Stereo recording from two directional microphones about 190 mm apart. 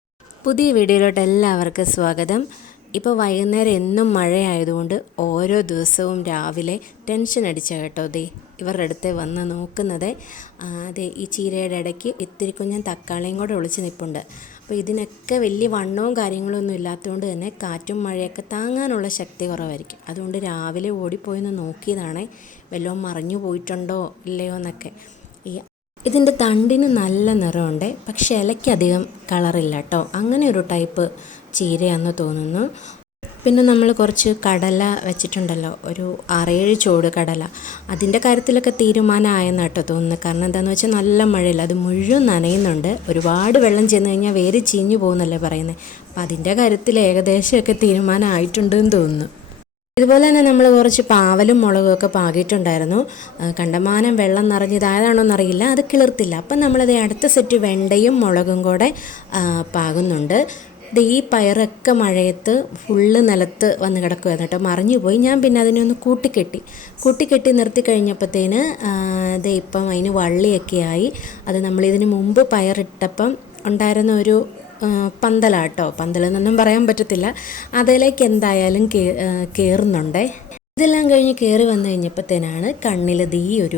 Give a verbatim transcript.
പുതിയ വീഡിയോയിലോട്ട് എല്ലാവർക്കും സ്വാഗതം. ഇപ്പോൾ വൈകുന്നേരം എന്നും മഴയായതുകൊണ്ട് ഓരോ ദിവസവും രാവിലെ ടെൻഷൻ അടിച്ച കേട്ടോ ദേ ഇവരുടെ അടുത്ത് വന്ന് നോക്കുന്നത്. അതെ ഈ ചീരയുടെ ഇടയ്ക്ക് ഇത്തിരി കുഞ്ഞൻ തക്കാളിയും കൂടെ ഒളിച്ച് നിൽപ്പുണ്ട്. അപ്പോൾ ഇതിനൊക്കെ വലിയ വണ്ണവും കാര്യങ്ങളൊന്നും ഇല്ലാത്തതുകൊണ്ട് തന്നെ കാറ്റും മഴയൊക്കെ താങ്ങാനുള്ള ശക്തി കുറവായിരിക്കും. അതുകൊണ്ട് രാവിലെ ഓടിപ്പോയെന്ന് നോക്കിയതാണ് വല്ലതും മറിഞ്ഞു പോയിട്ടുണ്ടോ ഇല്ലയോ എന്നൊക്കെ. ഈ ഇതിൻ്റെ തണ്ടിന് നല്ല നിറമുണ്ട്, പക്ഷേ ഇലയ്ക്കധികം കളറില്ല കേട്ടോ. അങ്ങനെ ഒരു ടൈപ്പ് ചീരയാണെന്ന് തോന്നുന്നു. പിന്നെ നമ്മൾ കുറച്ച് കടല വെച്ചിട്ടുണ്ടല്ലോ, ഒരു ആറേഴ് ചോട് കടല. അതിൻ്റെ കാര്യത്തിലൊക്കെ തീരുമാനമായെന്ന് കേട്ടോ തോന്നുന്നു. കാരണം എന്താണെന്ന് വെച്ചാൽ നല്ല മഴയില്ല, അത് മുഴുവൻ നനയുന്നുണ്ട്. ഒരുപാട് വെള്ളം ചെന്ന് കഴിഞ്ഞാൽ വേര് ചീഞ്ഞു പോകുന്നല്ലേ പറയുന്നത്. അപ്പം അതിൻ്റെ കാര്യത്തിൽ ഏകദേശമൊക്കെ തീരുമാനമായിട്ടുണ്ടെന്ന് തോന്നുന്നു. ഇതുപോലെ തന്നെ നമ്മൾ കുറച്ച് പാവലും മുളകും ഒക്കെ പാകിയിട്ടുണ്ടായിരുന്നു. കണ്ടമാനം വെള്ളം നിറഞ്ഞതായതാണോന്നറിയില്ല, അത് കിളിർത്തില്ല. അപ്പം നമ്മളത് അടുത്ത സെറ്റ് വെണ്ടയും മുളകും കൂടെ പാകുന്നുണ്ട്. ഈ പയറൊക്കെ മഴയത്ത് ഫുള്ള് നിലത്ത് വന്ന് കിടക്കുമായിരുന്നു കേട്ടോ, മറിഞ്ഞു പോയി. ഞാൻ പിന്നെ അതിനെ ഒന്ന് കൂട്ടിക്കെട്ടി കൂട്ടിക്കെട്ടി നിർത്തി കഴിഞ്ഞപ്പോഴത്തേന് ഇത് ഇപ്പം അതിന് വള്ളിയൊക്കെ ആയി. അത് നമ്മളിതിന് മുമ്പ് പയറിട്ടപ്പം ഉണ്ടായിരുന്ന ഒരു പന്തലാട്ടോ, പന്തലെന്നൊന്നും പറയാൻ പറ്റത്തില്ല. അതിലേക്ക് എന്തായാലും കേ കയറുന്നുണ്ടേ. ഇതെല്ലാം കഴിഞ്ഞ് കയറി വന്നു കഴിഞ്ഞപ്പോഴത്തേനാണ് കണ്ണിൽ ദീ ഒരു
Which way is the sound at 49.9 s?
45° left (ahead or behind).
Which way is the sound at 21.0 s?
40° left (ahead or behind).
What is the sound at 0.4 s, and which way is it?
A woman's voice, 45° left (ahead or behind).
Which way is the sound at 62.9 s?
45° left (ahead or behind).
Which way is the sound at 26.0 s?
35° left (ahead or behind).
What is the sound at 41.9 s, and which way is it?
A woman's voice, 40° left (ahead or behind).